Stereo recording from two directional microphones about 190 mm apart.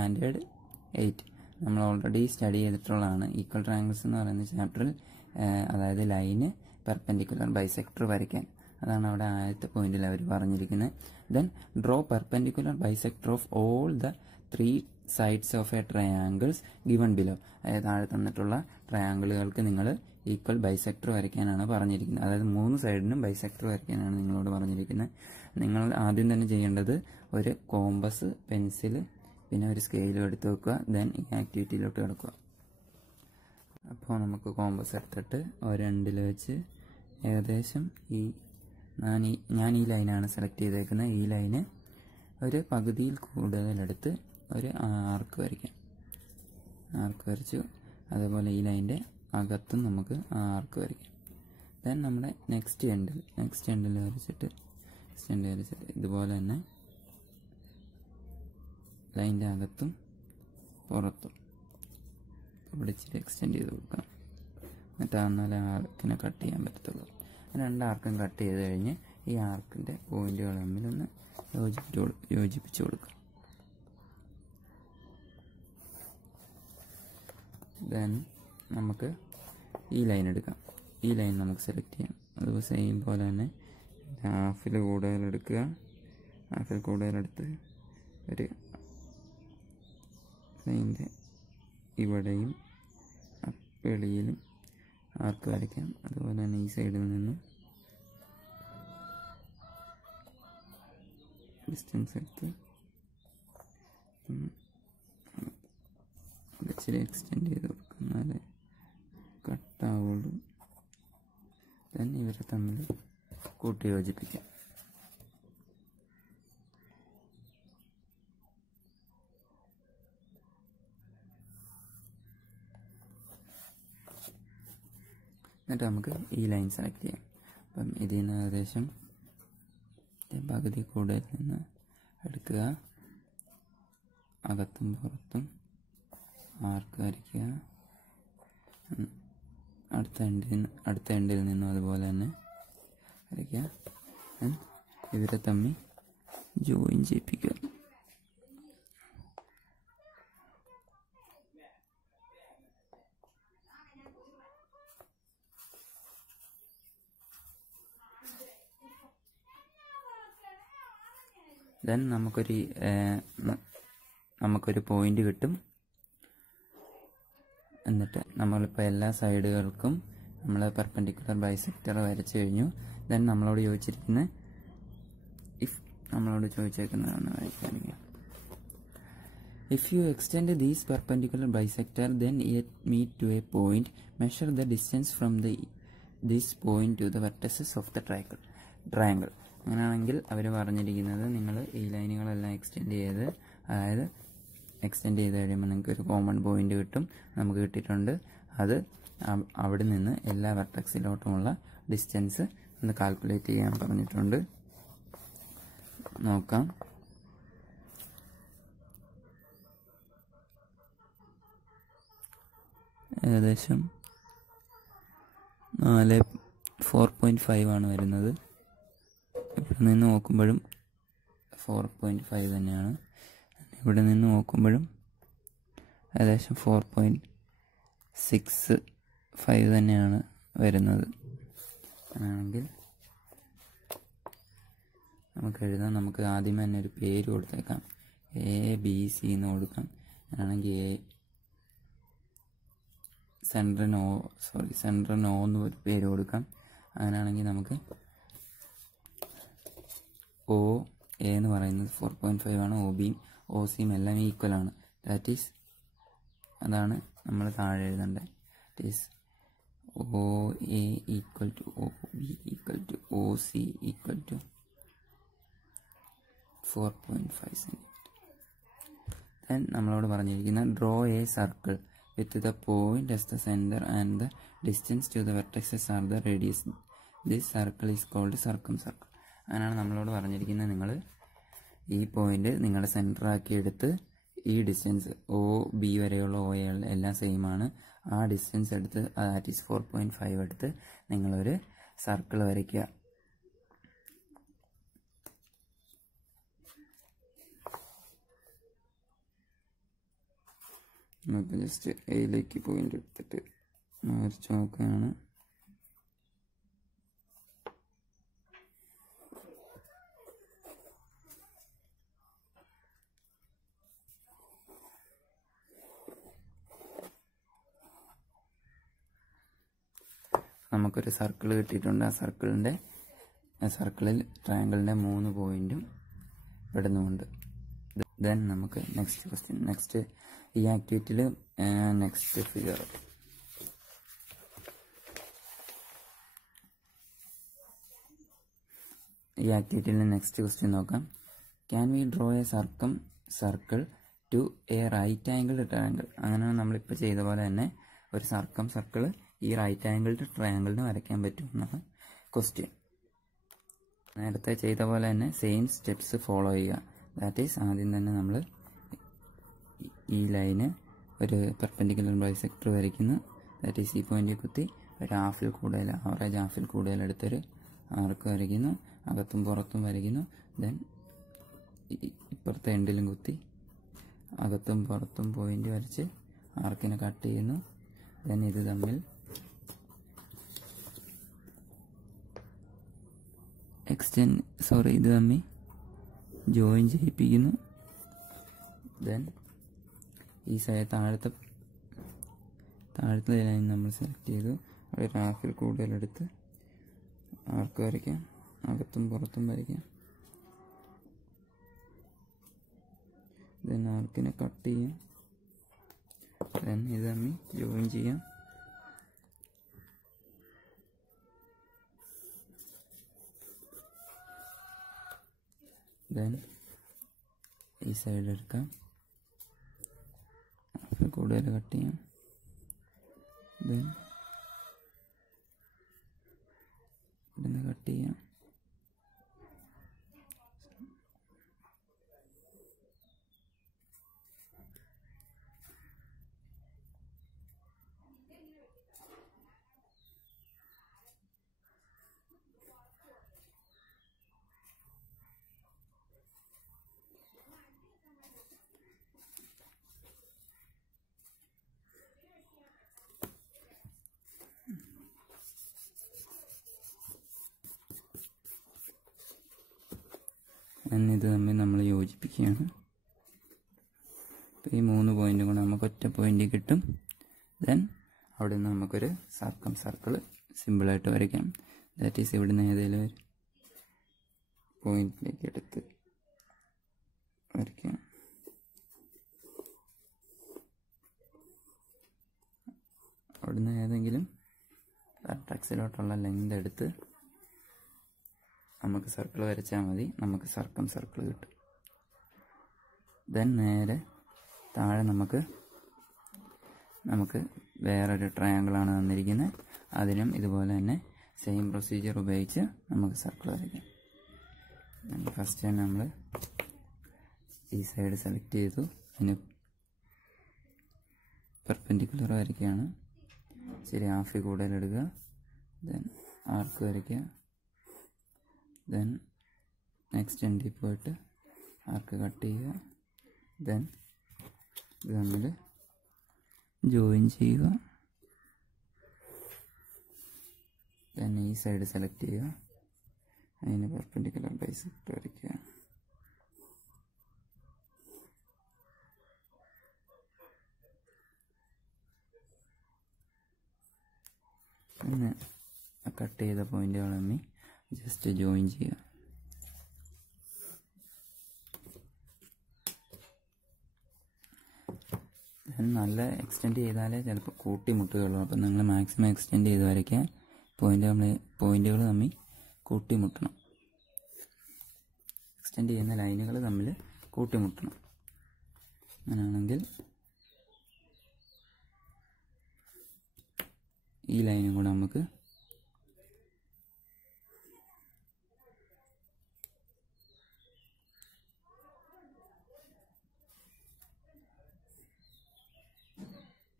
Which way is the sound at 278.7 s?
15° right (ahead or behind).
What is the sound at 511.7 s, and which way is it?
Speech, 35° right (ahead or behind).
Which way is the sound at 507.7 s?
15° right (ahead or behind).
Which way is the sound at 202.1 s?
10° right (ahead or behind).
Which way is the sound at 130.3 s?
30° right (ahead or behind).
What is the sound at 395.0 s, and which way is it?
Speech, 15° right (ahead or behind).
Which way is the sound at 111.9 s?
20° right (ahead or behind).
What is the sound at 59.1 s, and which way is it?
Speech, 25° right (ahead or behind).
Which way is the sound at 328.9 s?
15° right (ahead or behind).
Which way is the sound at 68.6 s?
Centre (ahead or behind).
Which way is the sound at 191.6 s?
Centre (ahead or behind).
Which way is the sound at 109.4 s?
25° right (ahead or behind).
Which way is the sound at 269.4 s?
15° right (ahead or behind).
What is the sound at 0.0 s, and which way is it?
Speech, 25° right (ahead or behind).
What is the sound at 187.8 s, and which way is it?
Speech, 15° right (ahead or behind).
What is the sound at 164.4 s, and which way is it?
Speech, 10° right (ahead or behind).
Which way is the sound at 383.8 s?
45° right (ahead or behind).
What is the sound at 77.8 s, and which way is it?
Speech, 15° right (ahead or behind).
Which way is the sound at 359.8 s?
15° right (ahead or behind).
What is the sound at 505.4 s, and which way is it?
Speech, 5° right (ahead or behind).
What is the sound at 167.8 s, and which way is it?
Speech, 25° right (ahead or behind).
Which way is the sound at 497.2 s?
10° right (ahead or behind).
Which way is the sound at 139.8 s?
30° right (ahead or behind).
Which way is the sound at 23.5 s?
15° right (ahead or behind).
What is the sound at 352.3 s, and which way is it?
Speech, 20° right (ahead or behind).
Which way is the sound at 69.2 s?
15° right (ahead or behind).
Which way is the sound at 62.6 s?
30° right (ahead or behind).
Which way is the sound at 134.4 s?
35° right (ahead or behind).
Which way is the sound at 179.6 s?
20° right (ahead or behind).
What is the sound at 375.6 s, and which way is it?
Speech, 20° right (ahead or behind).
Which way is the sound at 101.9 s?
15° right (ahead or behind).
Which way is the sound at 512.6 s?
20° right (ahead or behind).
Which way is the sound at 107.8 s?
30° right (ahead or behind).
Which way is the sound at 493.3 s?
15° right (ahead or behind).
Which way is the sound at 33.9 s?
15° right (ahead or behind).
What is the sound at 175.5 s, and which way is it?
Speech, 15° right (ahead or behind).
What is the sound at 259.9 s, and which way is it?
Speech, 25° right (ahead or behind).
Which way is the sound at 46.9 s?
30° right (ahead or behind).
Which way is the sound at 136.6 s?
35° right (ahead or behind).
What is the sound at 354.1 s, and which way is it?
Speech, 10° right (ahead or behind).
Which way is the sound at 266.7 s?
30° right (ahead or behind).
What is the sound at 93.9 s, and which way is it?
Speech, 15° right (ahead or behind).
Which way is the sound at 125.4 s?
15° right (ahead or behind).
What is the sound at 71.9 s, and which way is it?
Speech, 40° right (ahead or behind).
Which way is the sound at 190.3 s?
Centre (ahead or behind).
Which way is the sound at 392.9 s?
35° right (ahead or behind).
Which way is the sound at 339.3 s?
20° right (ahead or behind).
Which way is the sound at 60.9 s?
35° right (ahead or behind).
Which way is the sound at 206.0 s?
20° right (ahead or behind).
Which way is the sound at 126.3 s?
15° right (ahead or behind).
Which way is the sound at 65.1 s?
35° right (ahead or behind).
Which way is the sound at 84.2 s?
15° right (ahead or behind).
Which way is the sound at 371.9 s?
25° right (ahead or behind).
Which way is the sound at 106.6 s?
20° right (ahead or behind).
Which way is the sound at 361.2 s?
25° right (ahead or behind).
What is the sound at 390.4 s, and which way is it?
Speech, 20° right (ahead or behind).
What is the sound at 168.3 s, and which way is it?
Speech, 15° right (ahead or behind).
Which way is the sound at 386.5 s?
50° right (ahead or behind).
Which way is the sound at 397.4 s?
20° right (ahead or behind).